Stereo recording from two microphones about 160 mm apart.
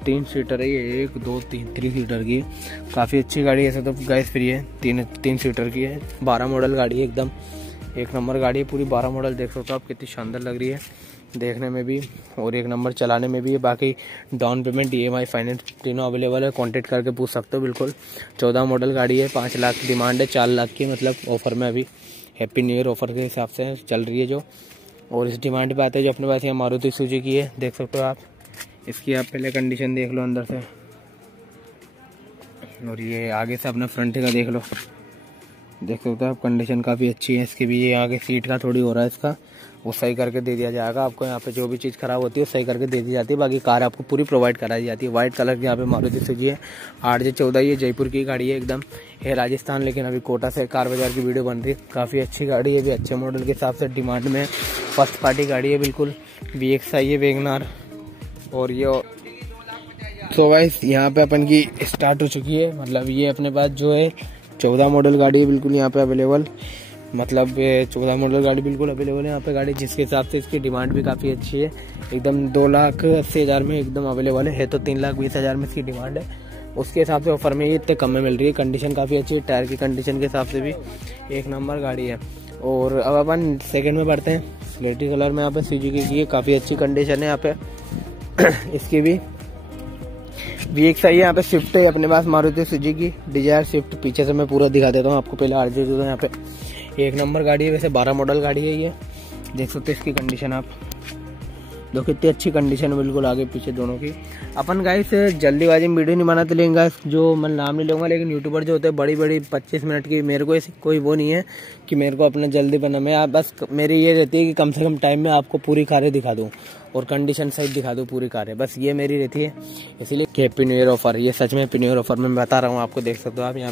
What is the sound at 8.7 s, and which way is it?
Speech, 20° left (ahead or behind).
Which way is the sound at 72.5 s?
75° right (ahead or behind).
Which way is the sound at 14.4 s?
40° right (ahead or behind).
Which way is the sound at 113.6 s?
20° right (ahead or behind).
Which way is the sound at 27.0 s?
10° right (ahead or behind).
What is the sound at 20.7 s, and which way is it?
Speech, 55° right (ahead or behind).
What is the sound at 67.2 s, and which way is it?
Speech, 45° right (ahead or behind).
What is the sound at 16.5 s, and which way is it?
Speech, 15° right (ahead or behind).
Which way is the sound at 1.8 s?
40° right (ahead or behind).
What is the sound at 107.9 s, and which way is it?
A man's voice, centre (ahead or behind).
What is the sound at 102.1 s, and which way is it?
Speech, 40° right (ahead or behind).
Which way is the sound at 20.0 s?
30° right (ahead or behind).